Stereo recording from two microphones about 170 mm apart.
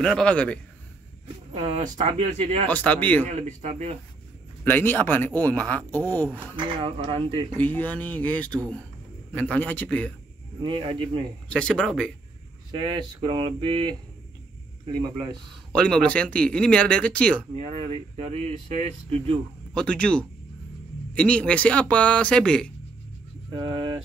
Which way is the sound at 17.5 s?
35° right (ahead or behind).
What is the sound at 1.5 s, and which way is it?
Speech, 35° right (ahead or behind).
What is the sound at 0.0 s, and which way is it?
Speech, 5° left (ahead or behind).